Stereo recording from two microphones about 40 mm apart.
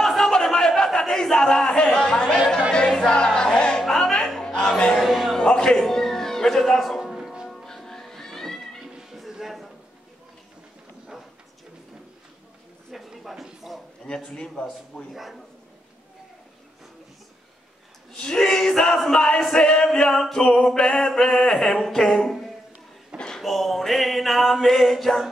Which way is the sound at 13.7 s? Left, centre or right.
Centre.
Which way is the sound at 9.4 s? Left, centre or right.
Centre.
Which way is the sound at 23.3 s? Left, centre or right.
Centre.